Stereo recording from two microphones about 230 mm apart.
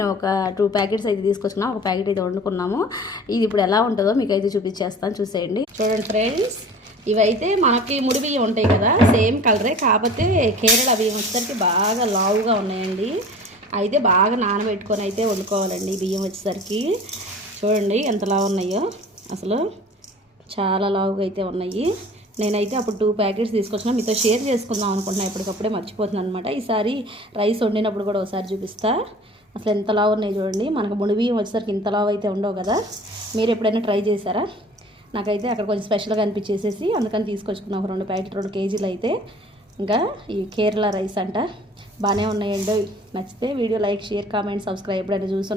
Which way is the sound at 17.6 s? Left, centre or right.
Right.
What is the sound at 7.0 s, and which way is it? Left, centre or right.
Speech, right.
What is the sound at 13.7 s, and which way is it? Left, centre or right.
Speech, right.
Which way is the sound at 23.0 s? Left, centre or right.
Right.